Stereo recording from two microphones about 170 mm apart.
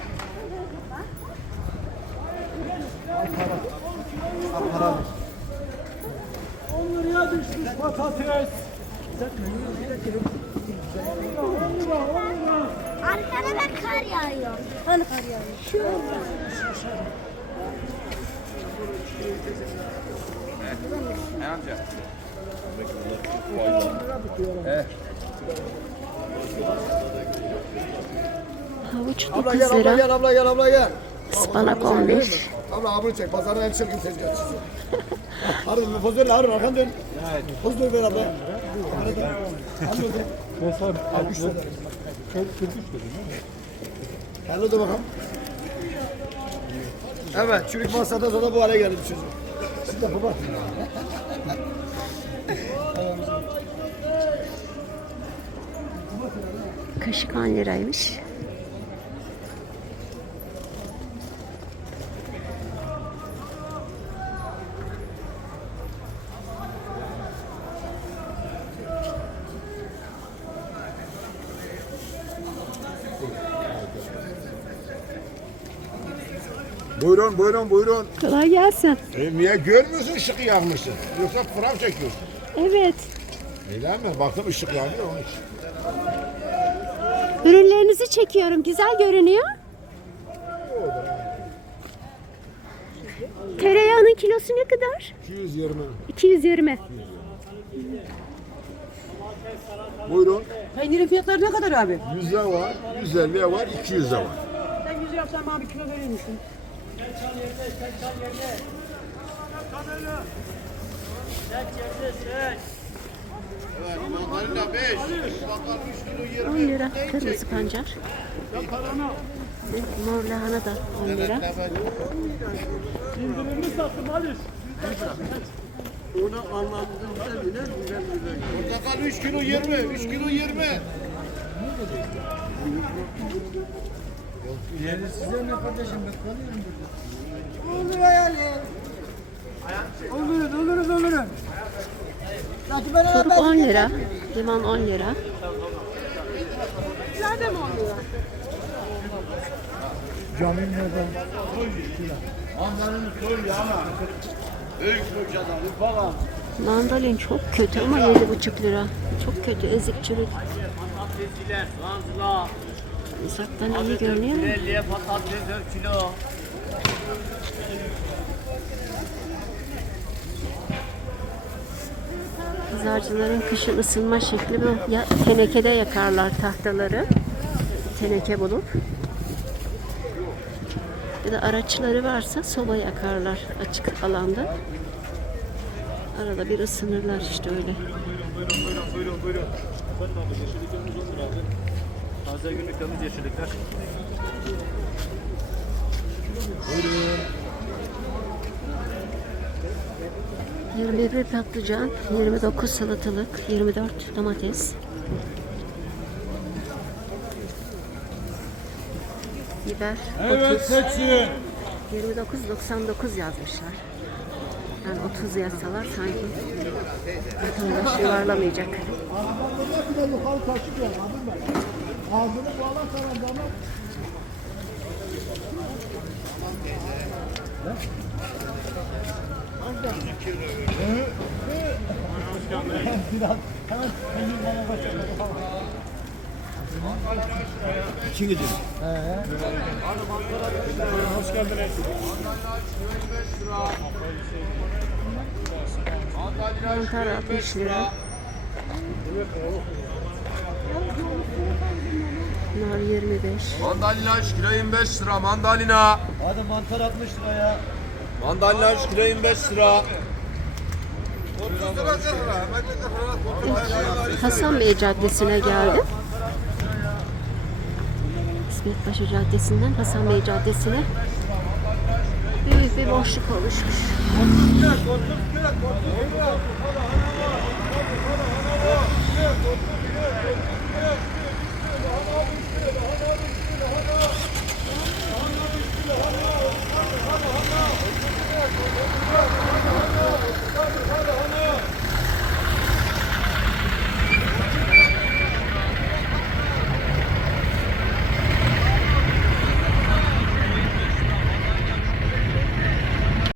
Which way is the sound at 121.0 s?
75° right (ahead or behind).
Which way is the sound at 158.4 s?
25° right (ahead or behind).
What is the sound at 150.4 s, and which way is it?
Speech, 70° right (ahead or behind).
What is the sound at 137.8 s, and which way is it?
Speech, 45° left (ahead or behind).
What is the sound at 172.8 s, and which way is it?
Speech, 25° right (ahead or behind).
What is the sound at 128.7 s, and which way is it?
Speech, 75° right (ahead or behind).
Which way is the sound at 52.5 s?
75° right (ahead or behind).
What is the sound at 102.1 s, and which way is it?
A man's voice, 30° right (ahead or behind).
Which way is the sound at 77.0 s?
15° right (ahead or behind).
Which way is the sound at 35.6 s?
40° left (ahead or behind).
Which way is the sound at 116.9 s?
65° right (ahead or behind).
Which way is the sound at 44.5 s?
30° left (ahead or behind).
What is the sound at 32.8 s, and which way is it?
Speech, 25° left (ahead or behind).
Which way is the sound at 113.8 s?
70° right (ahead or behind).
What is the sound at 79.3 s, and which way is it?
Speech, 60° right (ahead or behind).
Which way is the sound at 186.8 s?
35° right (ahead or behind).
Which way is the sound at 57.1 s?
20° right (ahead or behind).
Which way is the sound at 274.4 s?
35° left (ahead or behind).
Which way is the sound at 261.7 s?
25° right (ahead or behind).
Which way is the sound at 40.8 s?
40° left (ahead or behind).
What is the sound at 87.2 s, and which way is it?
A woman's voice, 45° right (ahead or behind).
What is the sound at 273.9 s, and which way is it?
Speech, 5° left (ahead or behind).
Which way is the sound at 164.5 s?
10° left (ahead or behind).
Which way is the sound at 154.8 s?
70° right (ahead or behind).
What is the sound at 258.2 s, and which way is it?
Speech, 40° left (ahead or behind).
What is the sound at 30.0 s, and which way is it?
A man's voice, 30° left (ahead or behind).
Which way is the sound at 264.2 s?
25° right (ahead or behind).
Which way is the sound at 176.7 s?
10° right (ahead or behind).